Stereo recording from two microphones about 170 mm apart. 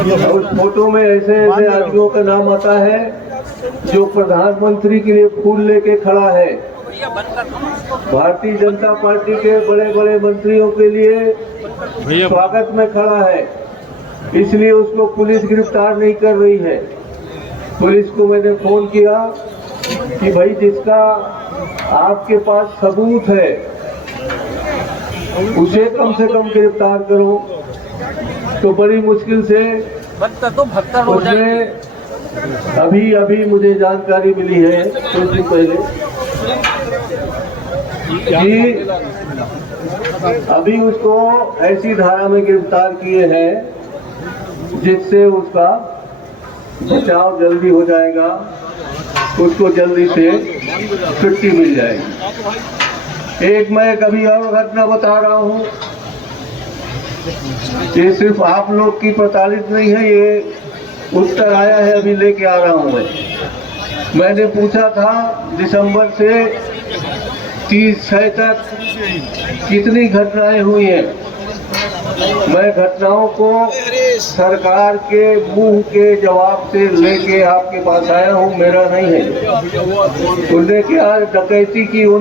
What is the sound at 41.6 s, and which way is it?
A man's voice, 55° right (ahead or behind).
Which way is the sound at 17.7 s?
55° right (ahead or behind).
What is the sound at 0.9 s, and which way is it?
A man's voice, 55° right (ahead or behind).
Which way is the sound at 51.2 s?
55° right (ahead or behind).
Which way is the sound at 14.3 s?
55° right (ahead or behind).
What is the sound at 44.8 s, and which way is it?
A man's voice, 50° right (ahead or behind).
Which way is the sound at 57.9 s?
75° right (ahead or behind).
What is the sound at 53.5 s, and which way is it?
A man's voice, 60° right (ahead or behind).